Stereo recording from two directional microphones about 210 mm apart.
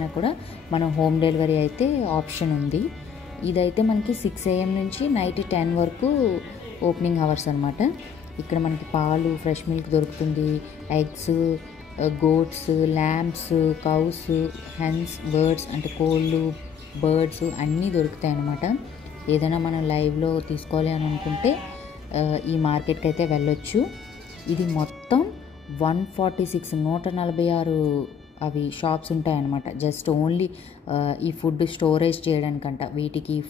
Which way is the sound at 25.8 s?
25° left (ahead or behind).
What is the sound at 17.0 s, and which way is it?
A woman's voice, 30° left (ahead or behind).